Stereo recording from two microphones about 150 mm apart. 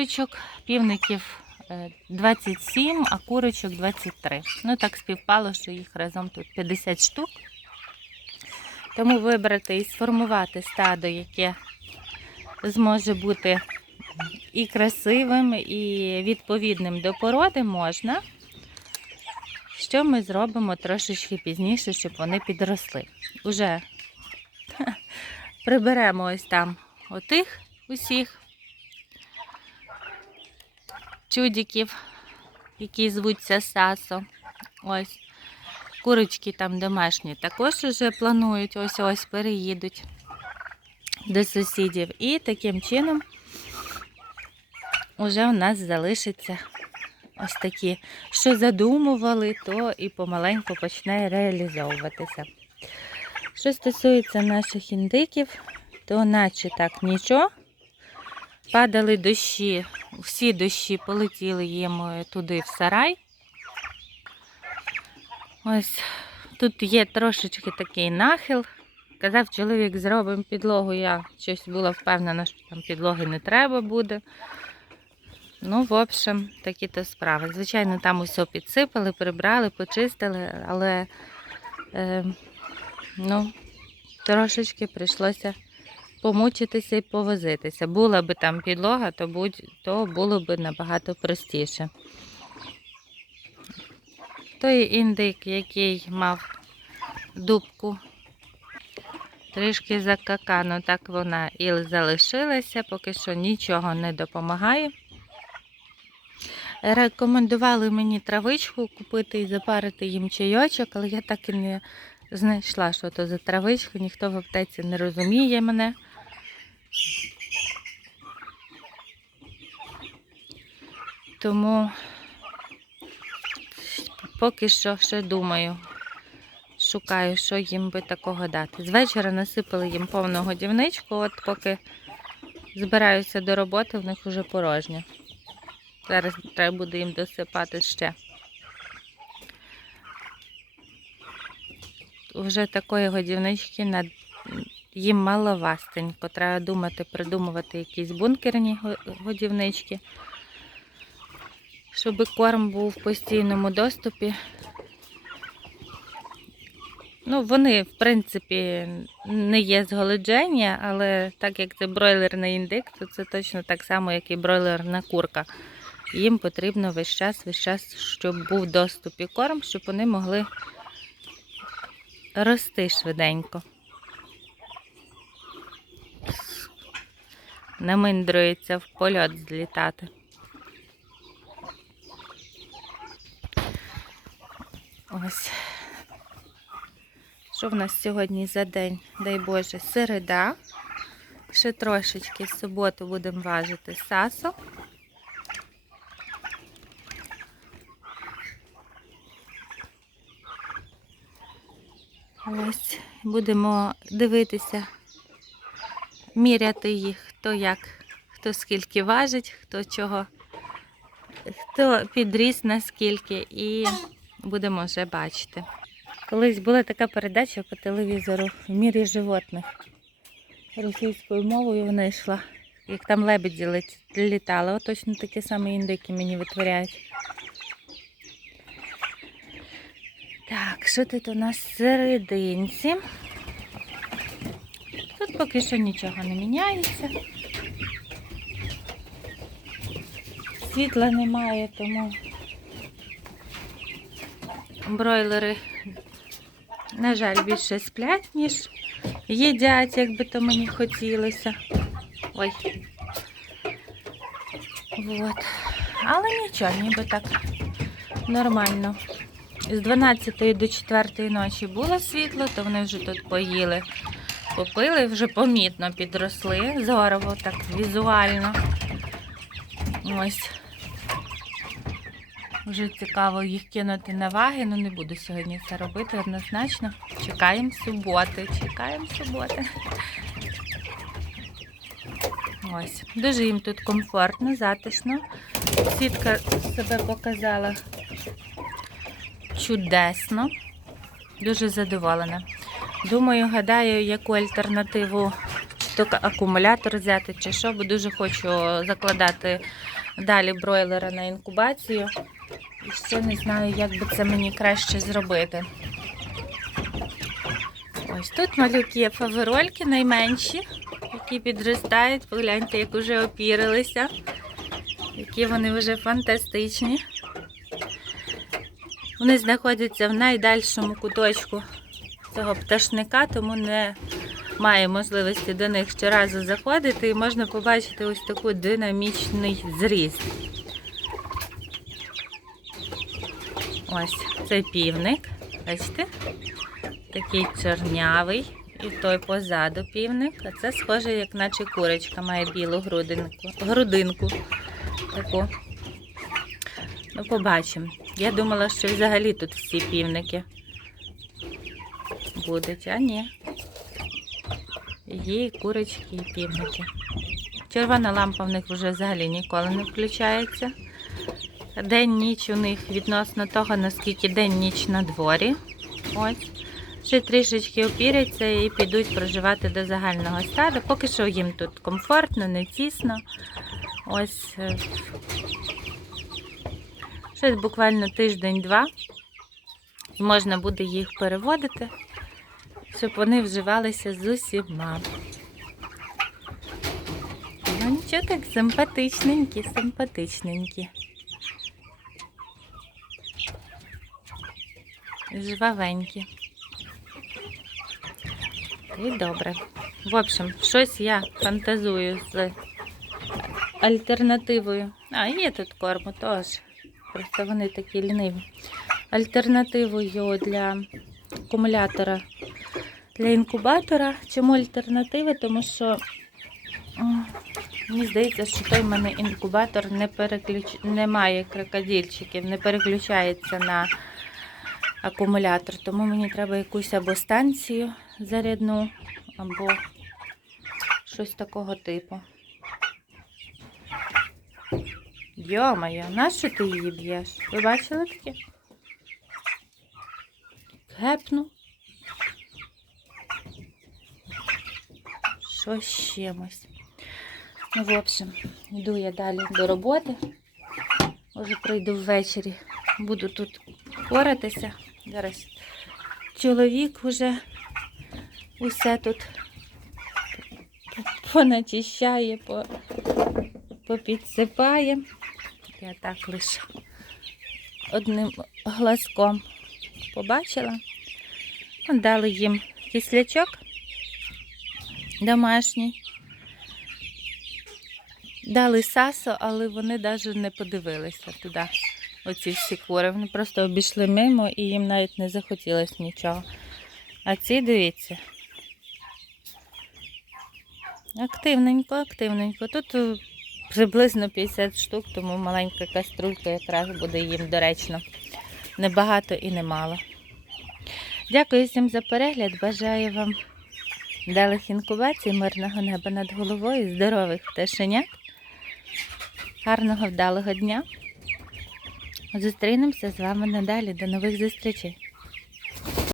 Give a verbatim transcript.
Курочок, півників двадцять сім, а курочок двадцять три. Ну так співпало, що їх разом тут п'ятдесят штук. Тому вибрати і сформувати стадо, яке зможе бути і красивим, і відповідним до породи можна. Що ми зробимо трошечки пізніше, щоб вони підросли. Уже приберемо ось там отих усіх чудиків, які звуться Сасо. Ось. Курочки там домашні також вже планують, ось-ось переїдуть до сусідів. І таким чином вже у нас залишиться ось такі, що задумували, то і помаленьку почне реалізовуватися. Що стосується наших індиків, то наче так нічого. Падали дощі, всі дощі полетіли їм туди в сарай. Ось тут є трошечки такий нахил. Казав чоловік, зробимо підлогу, я щось була впевнена, що там підлоги не треба буде. Ну, в общем, такі-то справи. Звичайно, там усе підсипали, прибрали, почистили, але е, ну, трошечки прийшлося помучитися і повозитися. Була би там підлога, то, будь, то було б набагато простіше. Той індик, який мав дубку, трішки закакано, так вона і залишилася, поки що нічого не допомагає. Рекомендували мені травичку купити і запарити їм чайочок, але я так і не знайшла, що то за травичку, ніхто в аптеці не розуміє мене. Тому поки що ще думаю, шукаю, що їм би такого дати. З вечора насипали їм повну годівничку, от поки збираюся до роботи, в них вже порожньо. Зараз треба буде їм досипати ще. Вже такої годівнички їм маловастенько. Треба думати, придумувати якісь бункерні годівнички, щоб корм був в постійному доступі. Ну, вони, в принципі, не є зголодження, але так як це бройлерний індик, то це точно так само, як і бройлерна курка. Їм потрібно весь час, весь час, щоб був в доступі корм, щоб вони могли рости швиденько. Наминдрується в польот злітати. Ось. Що в нас сьогодні за день? Дай Боже, середа. Ще трошечки в суботу будемо важити Сасо. Ось, будемо дивитися, міряти їх, хто як, хто скільки важить, хто чого, хто підріс наскільки, і будемо вже бачити. Колись була така передача по телевізору «В мірі животних». Російською мовою вона йшла, як там лебеді літали. От точно такі самі індики мені витворяють. Так, що тут у нас всерединці? Тут поки що нічого не міняється. Світла немає, тому бройлери, на жаль, більше сплять, ніж їдять, як би то мені хотілося. Ой. Вот. Але нічого, ніби так нормально. З дванадцятої до четвертої ночі було світло, то вони вже тут поїли, попили, вже помітно підросли, здорово, так візуально. Ось. Вже цікаво їх кинути на ваги, але не буду сьогодні це робити однозначно. Чекаємо суботи, чекаємо суботи. Ось, дуже їм тут комфортно, затишно. Сітка себе показала чудесно. Дуже задоволена. Думаю, гадаю, яку альтернативу, тільки акумулятор взяти чи що, бо дуже хочу закладати далі бройлера на інкубацію. І ще не знаю, як би це мені краще зробити. Ось тут малюки фаверольки найменші, які підростають. Погляньте, як вже опірилися. Які вони вже фантастичні. Вони знаходяться в найдальшому куточку цього пташника, тому не має можливості до них щоразу заходити. І можна побачити ось такий динамічний зріст. Ось, це півник. Бачите? Такий чорнявий. І той позаду півник. А це схоже, як наче курочка має білу грудинку. грудинку. Таку. Ну, побачимо. Я думала, що взагалі тут всі півники будуть, а ні. Є і курочки, і півники. Червона лампа в них вже взагалі ніколи не включається. День-ніч у них відносно того, наскільки день-ніч на дворі. Ось. Ще трішечки опіряться і підуть проживати до загального стаду. Поки що їм тут комфортно, не тісно. Ось. Щось буквально тиждень-два. І можна буде їх переводити, щоб вони вживалися з усіма. Ну нічого, так симпатичненькі, симпатичненькі. Жвавенькі. І добре. В общем, щось я фантазую з альтернативою. А, є тут корму теж. Просто вони такі ліниві. Альтернативою для акумулятора, для інкубатора. Чому альтернатива? Тому що мені здається, що той в мене інкубатор не, переключ... не має крокодильчиків, не переключається на акумулятор. Тому мені треба якусь або станцію зарядну, або щось такого типу. Йо-моє, нащо ти її б'єш? Ви бачили таке? Гепну. Що з чимось. Ну, в общем, йду я далі до роботи. Може, прийду ввечері. Буду тут поратися. Зараз чоловік вже усе тут поначищає, попідсипає. Я так лише одним глазком побачила. Дали їм кислячок домашній. Дали сасо, але вони навіть не подивилися туди. Оці всі кури. Вони просто обійшли мимо і їм навіть не захотілося нічого. А ці, дивіться, активненько, активненько. Тут приблизно п'ятдесят штук, тому маленька каструлька якраз буде їм доречно. Небагато і немало. Дякую всім за перегляд. Бажаю вам вдалих інкубацій, мирного неба над головою, здорових пташенят. Гарного, вдалого дня. Зустрінемося з вами надалі. До нових зустрічей.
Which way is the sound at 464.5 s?
60° left (ahead or behind).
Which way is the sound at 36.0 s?
Centre (ahead or behind).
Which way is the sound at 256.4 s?
15° left (ahead or behind).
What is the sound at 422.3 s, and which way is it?
Speech, centre (ahead or behind).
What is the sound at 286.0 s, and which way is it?
Speech, 10° left (ahead or behind).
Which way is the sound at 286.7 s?
20° left (ahead or behind).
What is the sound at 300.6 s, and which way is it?
Speech, 30° left (ahead or behind).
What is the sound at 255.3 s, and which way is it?
Chicken, 25° left (ahead or behind).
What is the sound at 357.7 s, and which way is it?
Speech, 5° right (ahead or behind).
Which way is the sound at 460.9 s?
40° left (ahead or behind).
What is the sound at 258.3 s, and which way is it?
Speech, 30° left (ahead or behind).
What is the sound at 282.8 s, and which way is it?
Speech, centre (ahead or behind).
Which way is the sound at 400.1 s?
5° left (ahead or behind).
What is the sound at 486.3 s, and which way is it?
Speech, 10° left (ahead or behind).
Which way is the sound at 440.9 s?
30° left (ahead or behind).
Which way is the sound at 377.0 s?
15° left (ahead or behind).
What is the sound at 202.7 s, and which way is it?
Speech, 5° left (ahead or behind).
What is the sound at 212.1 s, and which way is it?
Speech, 5° left (ahead or behind).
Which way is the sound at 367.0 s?
5° left (ahead or behind).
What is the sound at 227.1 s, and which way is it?
Chicken, 20° left (ahead or behind).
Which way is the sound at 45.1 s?
Centre (ahead or behind).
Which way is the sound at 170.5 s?
15° left (ahead or behind).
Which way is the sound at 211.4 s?
20° left (ahead or behind).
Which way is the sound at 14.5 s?
15° right (ahead or behind).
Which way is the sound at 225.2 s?
20° right (ahead or behind).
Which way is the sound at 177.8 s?
10° left (ahead or behind).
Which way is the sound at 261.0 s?
20° left (ahead or behind).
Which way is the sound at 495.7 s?
20° left (ahead or behind).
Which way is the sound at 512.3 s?
5° left (ahead or behind).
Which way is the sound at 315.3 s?
5° right (ahead or behind).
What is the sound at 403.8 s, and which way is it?
Speech, 40° left (ahead or behind).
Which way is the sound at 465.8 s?
10° left (ahead or behind).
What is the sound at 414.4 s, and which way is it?
Speech, 35° left (ahead or behind).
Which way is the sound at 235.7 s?
5° left (ahead or behind).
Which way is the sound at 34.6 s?
5° left (ahead or behind).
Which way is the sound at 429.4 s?
15° left (ahead or behind).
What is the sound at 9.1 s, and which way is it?
Speech, 10° right (ahead or behind).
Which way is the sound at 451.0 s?
30° left (ahead or behind).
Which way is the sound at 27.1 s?
10° left (ahead or behind).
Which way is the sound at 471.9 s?
5° left (ahead or behind).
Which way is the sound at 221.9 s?
30° right (ahead or behind).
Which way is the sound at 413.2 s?
15° left (ahead or behind).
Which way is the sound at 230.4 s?
15° left (ahead or behind).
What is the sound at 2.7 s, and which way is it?
Speech, 15° right (ahead or behind).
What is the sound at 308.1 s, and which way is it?
Speech, 25° left (ahead or behind).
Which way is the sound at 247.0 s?
5° left (ahead or behind).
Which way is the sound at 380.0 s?
5° left (ahead or behind).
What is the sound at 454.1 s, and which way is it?
Speech, 5° right (ahead or behind).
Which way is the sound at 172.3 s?
5° left (ahead or behind).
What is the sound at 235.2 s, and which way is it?
Chicken, 10° left (ahead or behind).